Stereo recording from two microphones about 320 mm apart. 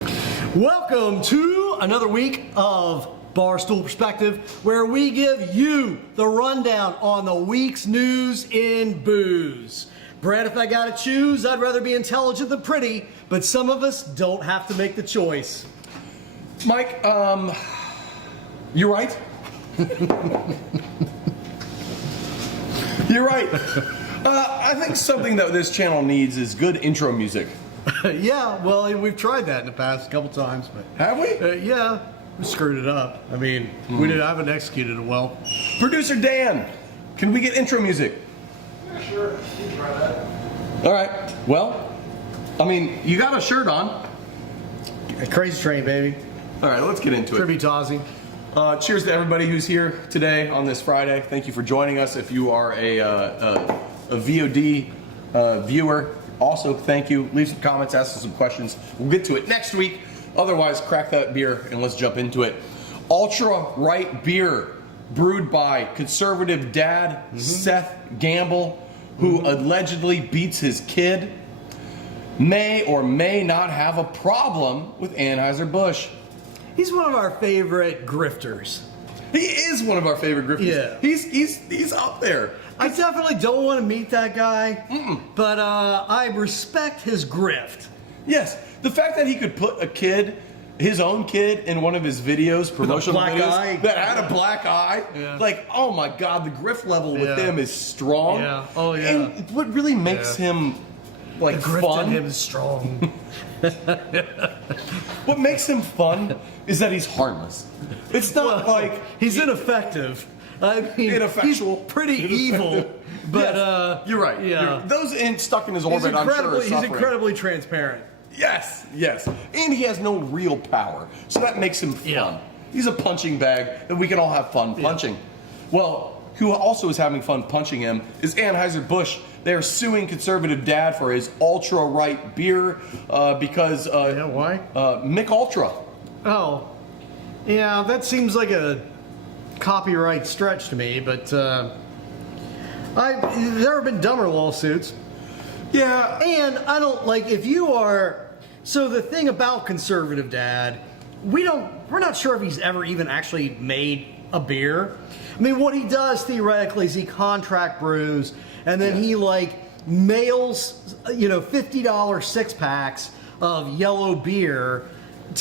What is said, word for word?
Welcome to another week of Barstool Perspective, where we give you the rundown on the week's news in booze. Brad, if I gotta choose, I'd rather be intelligent than pretty, but some of us don't have to make the choice. Mike, um, you're right. You're right. Uh, I think something that this channel needs is good intro music. Yeah, well, we've tried that in the past a couple times, but have we? Uh, yeah, we screwed it up. I mean, mm. we didn't. I haven't executed it well. Producer Dan, can we get intro music? Yeah, sure. You can try that. All right. Well, I mean, you got a shirt on. A Crazy Train, baby. All right, let's get into it. Tribute to Ozzy. Uh, cheers to everybody who's here today on this Friday. Thank you for joining us. If you are a, uh, a, a V O D uh, viewer, also thank you. Leave some comments, ask us some questions. We'll get to it next week. Otherwise, crack that beer and let's jump into it. Ultra Right beer, brewed by conservative dad mm-hmm. Seth Gamble, who mm-hmm. allegedly beats his kid, may or may not have a problem with Anheuser-Busch. He's one of our favorite grifters. He is one of our favorite grifters. Yeah. He's he's he's up there. I definitely don't want to meet that guy, Mm-mm. but uh, I respect his grift. Yes, the fact that he could put a kid, his own kid, in one of his videos, promotional videos, eye. that had a black eye. Yeah. Like, oh my God, the grift level with yeah. him is strong. Yeah. Oh yeah. And what really makes yeah. him like the grift fun? In him is strong. What makes him fun is that he's harmless. It's not well, like he's he, ineffective. I mean, ineffectual. He's pretty evil, but yes, uh, you're right. Yeah, you're, those in, stuck in his orbit, I'm sure, are he's incredibly transparent. Yes, yes, and he has no real power, so that makes him fun. Yeah. He's a punching bag that we can all have fun punching. Yeah. Well, who also is having fun punching him is Anheuser-Busch. They are suing conservative dad for his Ultra Right beer uh, because uh, yeah, why? Uh, Mich Ultra. Oh, yeah, that seems like a copyright stretch to me, but uh, I there have been dumber lawsuits. Yeah, and I don't like if you are. So the thing about conservative dad, we don't. We're not sure if he's ever even actually made a beer. I mean, what he does theoretically is he contract brews, and then yeah. he like mails, you know, fifty dollar six packs of yellow beer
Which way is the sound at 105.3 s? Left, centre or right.
Left.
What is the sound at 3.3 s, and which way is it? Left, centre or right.
Speech, right.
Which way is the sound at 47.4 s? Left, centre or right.
Right.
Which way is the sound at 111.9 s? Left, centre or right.
Right.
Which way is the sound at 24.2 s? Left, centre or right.
Left.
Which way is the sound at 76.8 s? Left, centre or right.
Right.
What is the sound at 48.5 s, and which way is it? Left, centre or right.
Speech, left.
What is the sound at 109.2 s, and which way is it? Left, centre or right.
Speech, right.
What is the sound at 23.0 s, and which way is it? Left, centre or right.
Speech, left.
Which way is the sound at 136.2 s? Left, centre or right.
Right.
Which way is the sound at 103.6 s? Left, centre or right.
Right.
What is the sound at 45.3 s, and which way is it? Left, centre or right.
A man's voice, right.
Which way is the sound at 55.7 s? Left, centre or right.
Centre.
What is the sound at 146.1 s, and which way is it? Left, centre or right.
A man's voice, right.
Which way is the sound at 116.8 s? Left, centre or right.
Right.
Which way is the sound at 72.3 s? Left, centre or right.
Left.